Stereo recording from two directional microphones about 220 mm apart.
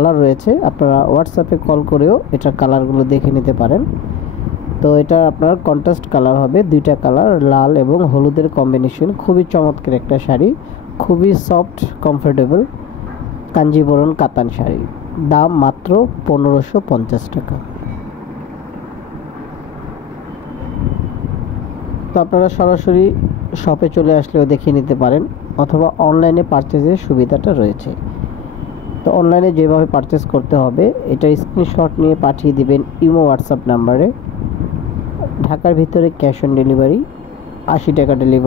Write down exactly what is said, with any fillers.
Colour রয়েছে, আপনারা হোয়াটসঅ্যাপে কল করেও এটা কালারগুলো দেখে নিতে পারেন। তো এটা আপনার কন্ট্রাস্ট কালার হবে, দুইটা কালার লাল এবং হলুদের কম্বিনেশন। খুবই চমৎকার একটা শাড়ি, খুবই সফট কমফোর্টেবল কাঞ্জিবরম কাতান শাড়ি। দাম মাত্র পনেরোশো পঞ্চাশ টাকা। তো আপনারা সরাসরি শপে চলে আসলেও দেখিয়ে নিতে পারেন, অথবা অনলাইনে পারচেজের সুবিধাটা রয়েছে। তো অনলাইনে যেভাবে পারচেজ করতে হবে এটা স্ক্রিনশট নিয়ে পাঠিয়ে দিবেন ইমো হোয়াটসঅ্যাপ নাম্বারে। ঢাকার ভিতরে ক্যাশ অন ডেলিভারি, আশি টাকা ডেলিভারি।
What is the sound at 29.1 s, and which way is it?
Speech, 35° left (ahead or behind).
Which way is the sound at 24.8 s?
35° left (ahead or behind).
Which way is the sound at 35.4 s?
30° left (ahead or behind).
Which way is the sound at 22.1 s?
35° left (ahead or behind).